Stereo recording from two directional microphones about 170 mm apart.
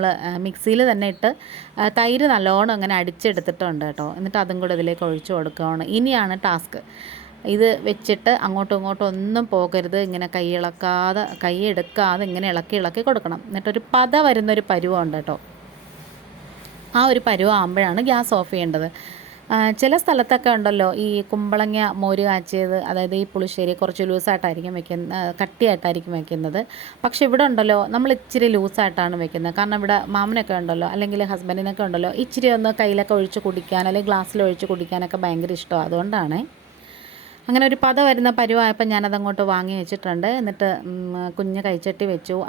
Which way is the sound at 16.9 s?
35° right (ahead or behind).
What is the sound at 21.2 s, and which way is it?
A woman's voice, 35° right (ahead or behind).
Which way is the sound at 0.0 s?
35° right (ahead or behind).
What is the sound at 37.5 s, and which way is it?
A woman's voice, 35° right (ahead or behind).